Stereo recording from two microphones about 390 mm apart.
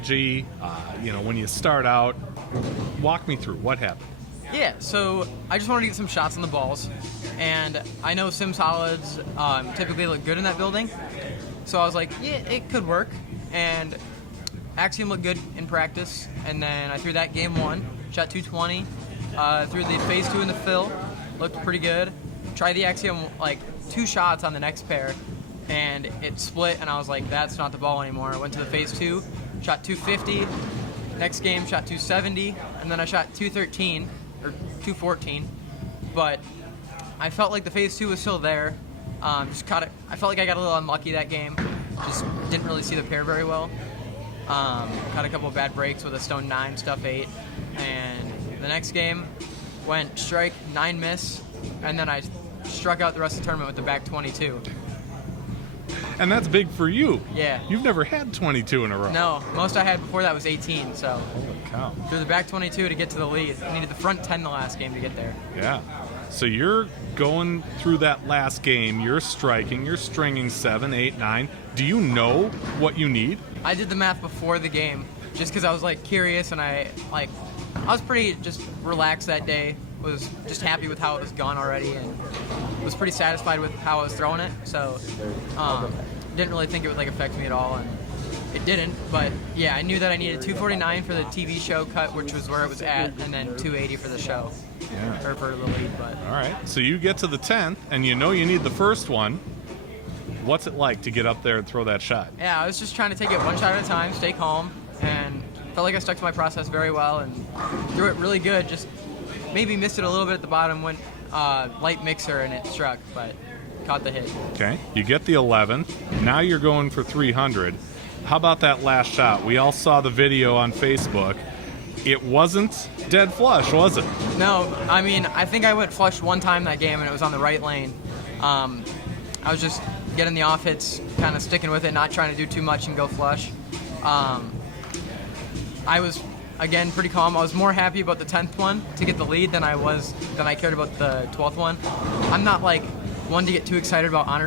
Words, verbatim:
Uh, you know, when you start out, walk me through what happened. Yeah, so I just wanted to get some shots on the balls, and I know SimSolids um, typically look good in that building, so I was like, yeah, it could work, and Axiom looked good in practice, and then I threw that game one, shot two twenty, uh, threw the phase two in the fill, looked pretty good, tried the Axiom like two shots on the next pair, and it split, and I was like, that's not the ball anymore. I went to the phase two, shot two fifty, next game shot two seventy, and then I shot two thirteen, or two fourteen, but I felt like the phase two was still there. Um, just caught it. I felt like I got a little unlucky that game. Just didn't really see the pair very well. Um, caught a couple of bad breaks with a stone nine, stuff eight, and the next game went strike, nine miss, and then I struck out the rest of the tournament with the back twenty-two. And that's big for you. Yeah. You've never had twenty-two in a row. No. Most I had before that was eighteen, so. Holy cow. Threw the back twenty-two to get to the lead. I needed the front ten the last game to get there. Yeah. So you're going through that last game, you're striking, you're stringing seven, eight, nine. Do you know what you need? I did the math before the game, just because I was like curious, and I like, I was pretty just relaxed that day. Was just happy with how it was gone already, and was pretty satisfied with how I was throwing it. So um, didn't really think it would like affect me at all, and it didn't. But yeah, I knew that I needed two forty-nine for the T V show cut, which was where it was at, and then two eighty for the show, yeah. or for the lead. But all right, so you get to the tenth, and you know you need the first one. What's it like to get up there and throw that shot? Yeah, I was just trying to take it one shot at a time, stay calm, and felt like I stuck to my process very well and threw it really good. Just maybe missed it a little bit at the bottom, went uh, light mixer and it struck, but caught the hit. Okay, you get the eleventh. Now you're going for three hundred. How about that last shot? We all saw the video on Facebook. It wasn't dead flush, was it? No, I mean, I think I went flush one time that game and it was on the right lane. Um, I was just getting the off hits, kind of sticking with it, not trying to do too much and go flush. Um, I was Again, pretty calm. I was more happy about the tenth one to get the lead than I was than I cared about the twelfth one. I'm not like one to get too excited about honors.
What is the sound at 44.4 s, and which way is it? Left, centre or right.
Speech, left.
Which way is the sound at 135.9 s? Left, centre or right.
Left.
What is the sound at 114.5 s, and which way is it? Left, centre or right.
Speech, right.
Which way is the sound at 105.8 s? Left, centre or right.
Left.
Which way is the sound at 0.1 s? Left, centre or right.
Right.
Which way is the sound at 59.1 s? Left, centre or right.
Left.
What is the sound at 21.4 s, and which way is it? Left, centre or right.
Speech, left.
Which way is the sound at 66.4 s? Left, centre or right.
Right.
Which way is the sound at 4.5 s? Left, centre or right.
Left.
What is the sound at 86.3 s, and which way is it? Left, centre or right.
Speech, left.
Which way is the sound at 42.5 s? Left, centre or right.
Left.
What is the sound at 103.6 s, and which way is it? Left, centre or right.
Speech, left.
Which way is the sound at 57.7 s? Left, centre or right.
Right.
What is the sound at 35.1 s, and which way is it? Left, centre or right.
Speech, left.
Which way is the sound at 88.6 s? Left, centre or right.
Left.